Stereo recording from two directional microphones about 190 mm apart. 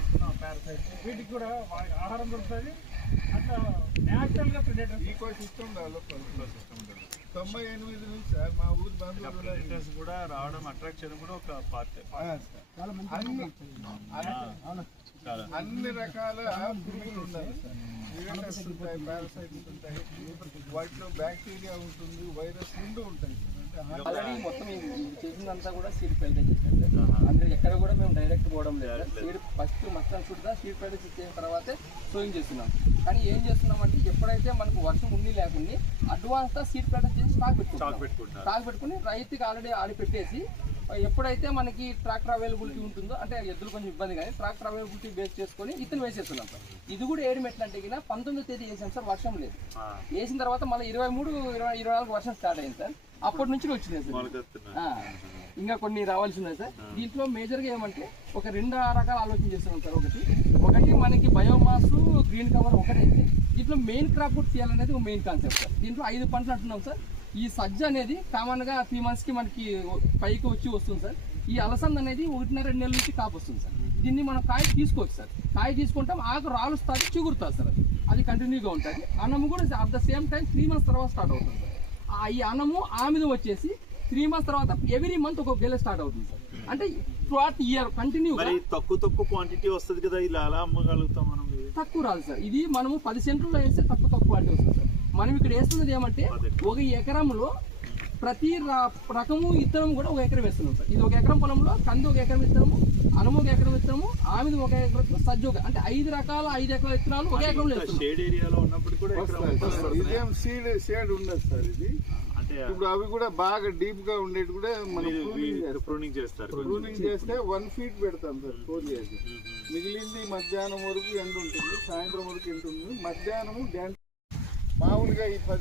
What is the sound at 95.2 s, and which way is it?
Speech, 5° left (ahead or behind).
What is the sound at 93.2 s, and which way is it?
Speech, 25° left (ahead or behind).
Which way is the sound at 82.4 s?
10° left (ahead or behind).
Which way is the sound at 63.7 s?
5° left (ahead or behind).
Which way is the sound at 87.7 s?
5° left (ahead or behind).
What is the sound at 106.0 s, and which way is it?
Speech, 5° left (ahead or behind).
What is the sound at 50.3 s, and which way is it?
Speech, 5° left (ahead or behind).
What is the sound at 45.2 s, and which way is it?
Speech, 10° left (ahead or behind).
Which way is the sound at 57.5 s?
10° left (ahead or behind).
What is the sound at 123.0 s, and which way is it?
Speech, centre (ahead or behind).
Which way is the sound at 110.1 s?
10° right (ahead or behind).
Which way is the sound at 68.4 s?
20° left (ahead or behind).